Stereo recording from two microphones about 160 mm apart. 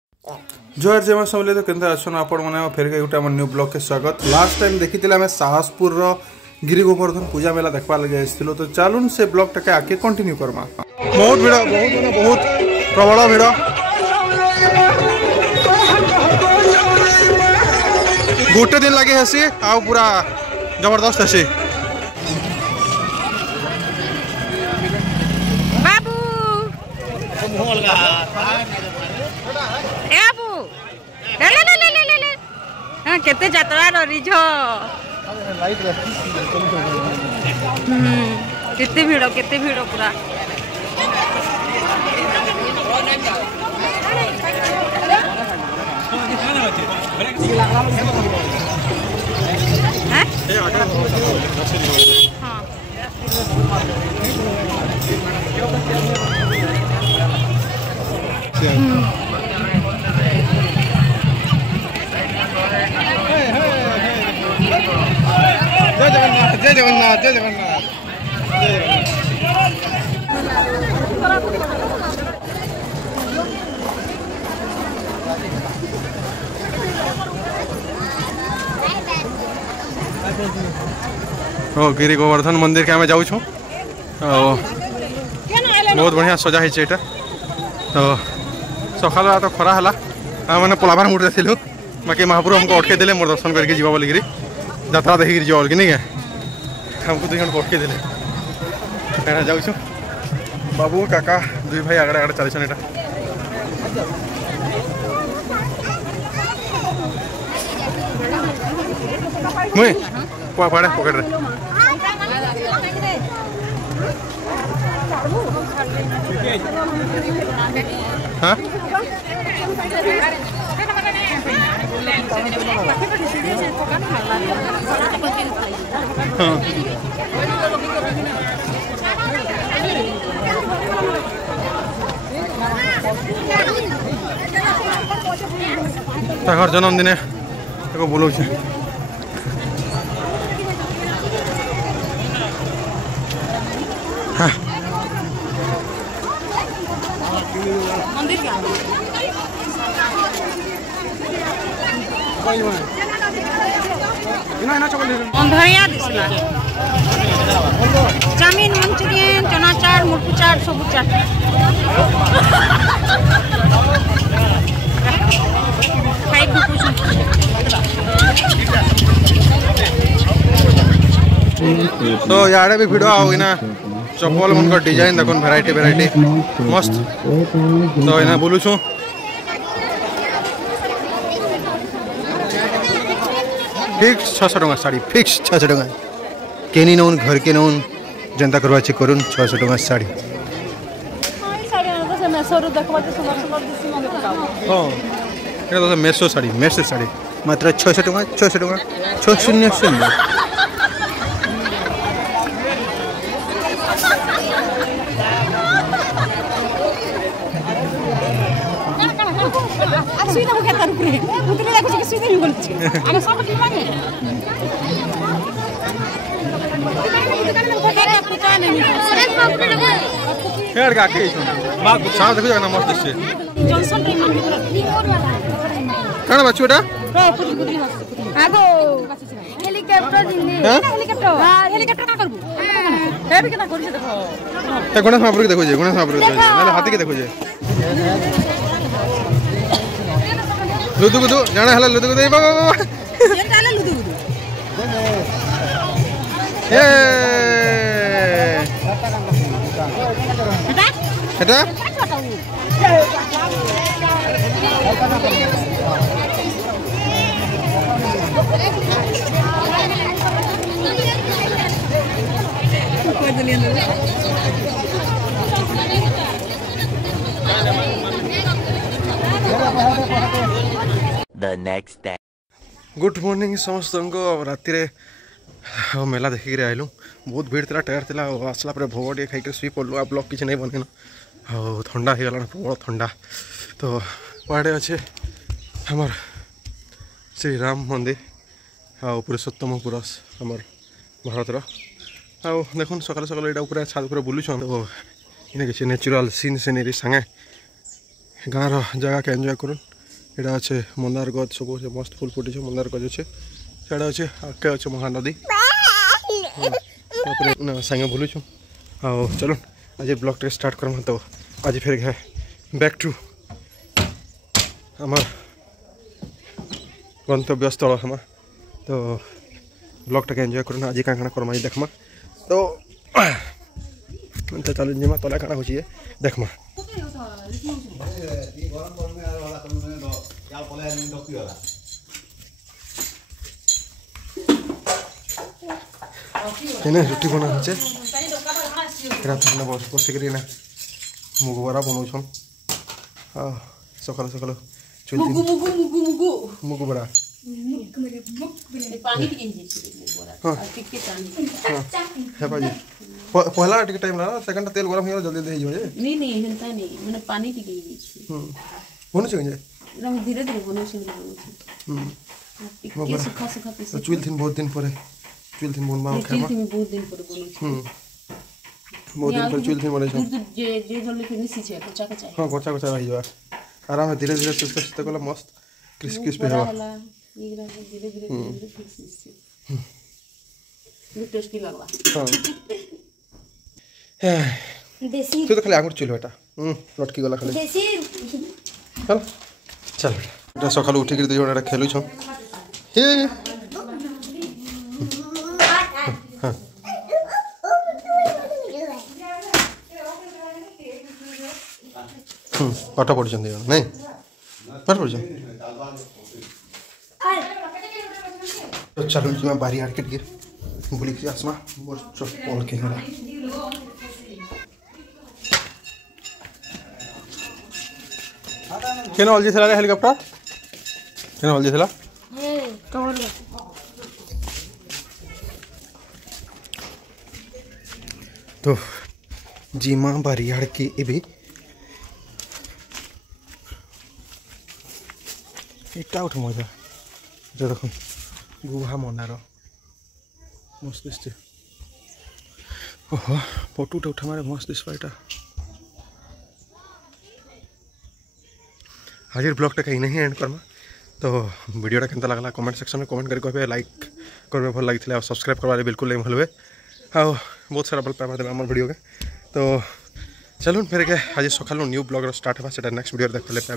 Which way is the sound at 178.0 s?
5° left (ahead or behind).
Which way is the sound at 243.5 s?
60° left (ahead or behind).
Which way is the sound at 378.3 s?
5° left (ahead or behind).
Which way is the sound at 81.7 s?
10° left (ahead or behind).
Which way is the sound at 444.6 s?
Centre (ahead or behind).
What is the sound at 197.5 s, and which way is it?
Speech, 5° left (ahead or behind).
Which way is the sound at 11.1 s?
5° left (ahead or behind).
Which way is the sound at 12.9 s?
20° left (ahead or behind).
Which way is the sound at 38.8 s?
5° left (ahead or behind).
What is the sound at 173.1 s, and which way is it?
A man's voice, centre (ahead or behind).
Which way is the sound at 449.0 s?
10° left (ahead or behind).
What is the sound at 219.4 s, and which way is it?
Speech, centre (ahead or behind).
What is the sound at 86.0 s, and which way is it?
Speech, 5° left (ahead or behind).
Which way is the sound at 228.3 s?
75° left (ahead or behind).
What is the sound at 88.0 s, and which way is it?
Speech, 5° left (ahead or behind).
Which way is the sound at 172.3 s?
15° left (ahead or behind).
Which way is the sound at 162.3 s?
Centre (ahead or behind).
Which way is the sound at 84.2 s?
5° left (ahead or behind).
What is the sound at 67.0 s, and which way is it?
A man's voice, 60° left (ahead or behind).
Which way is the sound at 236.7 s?
10° left (ahead or behind).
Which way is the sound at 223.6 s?
40° left (ahead or behind).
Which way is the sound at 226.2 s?
Centre (ahead or behind).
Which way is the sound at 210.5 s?
30° right (ahead or behind).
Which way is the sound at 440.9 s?
10° right (ahead or behind).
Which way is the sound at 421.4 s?
10° left (ahead or behind).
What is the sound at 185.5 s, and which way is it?
Speech, 15° right (ahead or behind).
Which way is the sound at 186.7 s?
Centre (ahead or behind).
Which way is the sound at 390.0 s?
5° left (ahead or behind).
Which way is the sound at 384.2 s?
Centre (ahead or behind).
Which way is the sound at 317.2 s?
10° left (ahead or behind).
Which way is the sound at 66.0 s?
90° left.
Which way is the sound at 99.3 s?
25° left (ahead or behind).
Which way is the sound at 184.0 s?
20° left (ahead or behind).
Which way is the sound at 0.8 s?
15° right (ahead or behind).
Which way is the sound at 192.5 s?
5° right (ahead or behind).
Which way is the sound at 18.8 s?
15° right (ahead or behind).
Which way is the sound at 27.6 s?
50° left (ahead or behind).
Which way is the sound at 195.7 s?
5° left (ahead or behind).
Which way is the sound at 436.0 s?
15° left (ahead or behind).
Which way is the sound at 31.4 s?
5° left (ahead or behind).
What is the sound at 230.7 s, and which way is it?
Speech, 20° right (ahead or behind).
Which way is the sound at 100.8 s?
15° left (ahead or behind).